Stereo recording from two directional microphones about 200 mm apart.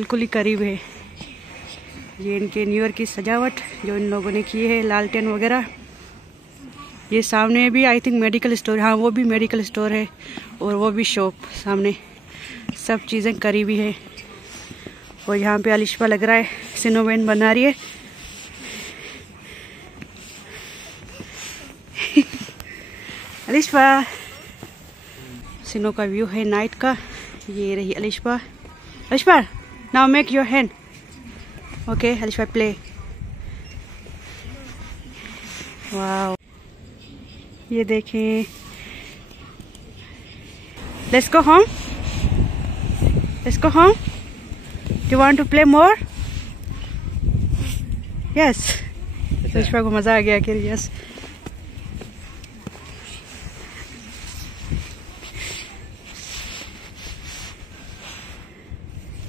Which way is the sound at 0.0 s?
5° left (ahead or behind).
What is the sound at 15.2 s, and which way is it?
Speech, 5° left (ahead or behind).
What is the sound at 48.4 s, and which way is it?
Speech, 5° left (ahead or behind).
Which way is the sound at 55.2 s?
25° left (ahead or behind).